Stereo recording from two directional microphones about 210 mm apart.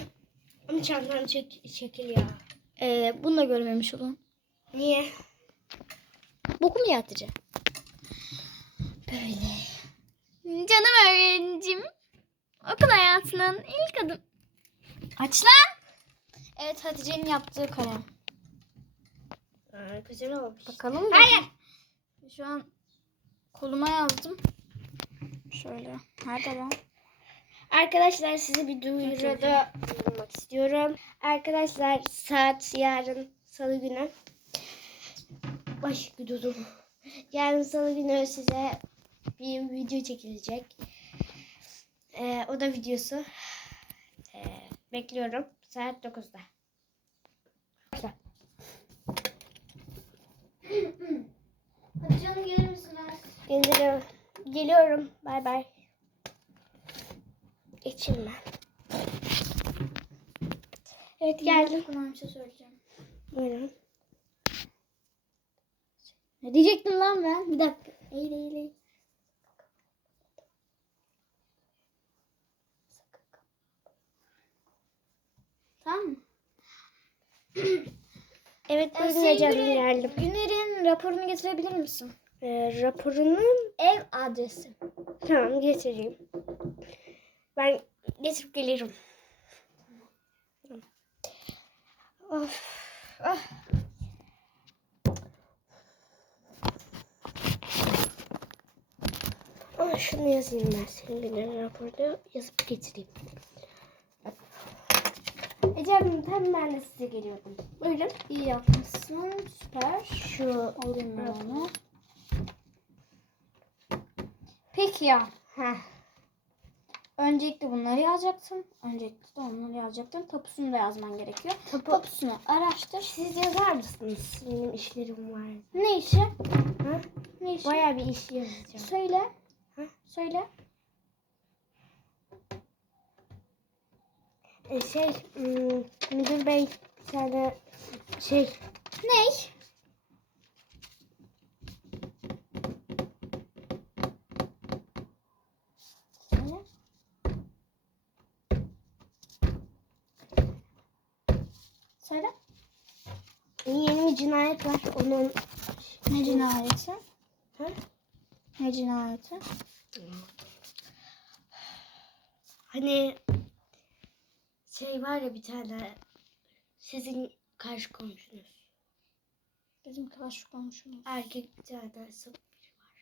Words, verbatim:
Ama çantanı çek çekil ya. Ee, bunu da görmemiş olun. Niye? Bokum yaratıcı. Böyle. Canım öğrencim. Okul hayatının ilk adım. Aç lan. Evet, Hatice'nin yaptığı kalem. Aa, güzel olmuş. Bakalım da. Hayır. Şu an koluma yazdım. Şöyle. Nerede lan? Arkadaşlar size bir duyuruda bulunmak istiyorum. Arkadaşlar saat yarın salı günü. Baş gidiyordum. Yarın salı günü size bir video çekilecek. Ee, o da videosu. Ee, bekliyorum. Saat dokuzda. Başla. Hadi canım, gelir misiniz? Geliyorum. Geliyorum. Bay bay. Geçeyim ben. Evet, geldim. Bana bir şey söyleyeceğim. Buyurun. Ne diyecektim lan ben? Bir dakika. Eğil eğil eğil. Tamam mı? Evet, buyurun canım, geldim. Günler'in raporunu getirebilir misin? Ee, raporunun ev adresi. Tamam, getireyim. Ben getirip gelirim. Of. Ah. Ama şunu yazayım ben, senin Günler'in raporunu yazıp getireyim. Ece abim, tam ben de size geliyordum. Buyurun. İyi yapmışsın. Süper. Şu alayım ben onu. Peki ya. Heh. Öncelikle bunları yazacaksın. Öncelikle de onları yazacaktın. Tapusunu da yazman gerekiyor. Tapu. Tapusunu araştır. Siz yazar mısınız? Benim işlerim var. Ne işi? Ha? Ne işi? Bayağı bir iş yazacağım. Söyle. Ha? Söyle. Ee, şey, ım, müdür bey bir tane şey. Ne? Söyle. Yeni bir cinayet var. Onun ne cinayeti? Ha? Ne cinayeti? Hani şey var ya, bir tane sizin karşı komşunuz. Bizim karşı komşumuz. Erkek bir tane sapık biri var.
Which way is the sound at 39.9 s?
Centre (ahead or behind).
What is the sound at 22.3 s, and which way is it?
A child's voice, centre (ahead or behind).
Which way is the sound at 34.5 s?
Centre (ahead or behind).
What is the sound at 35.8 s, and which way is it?
A child's voice, 5° right (ahead or behind).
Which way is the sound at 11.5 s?
10° right (ahead or behind).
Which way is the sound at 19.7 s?
40° left (ahead or behind).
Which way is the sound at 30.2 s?
Centre (ahead or behind).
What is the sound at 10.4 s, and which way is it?
Child singing, 10° right (ahead or behind).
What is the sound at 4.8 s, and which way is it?
Speech, 35° left (ahead or behind).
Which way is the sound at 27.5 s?
60° left (ahead or behind).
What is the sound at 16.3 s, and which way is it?
A woman's voice, 5° left (ahead or behind).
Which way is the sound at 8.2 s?
Centre (ahead or behind).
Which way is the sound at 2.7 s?
10° right (ahead or behind).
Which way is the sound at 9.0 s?
20° right (ahead or behind).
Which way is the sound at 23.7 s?
Centre (ahead or behind).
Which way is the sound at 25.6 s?
5° left (ahead or behind).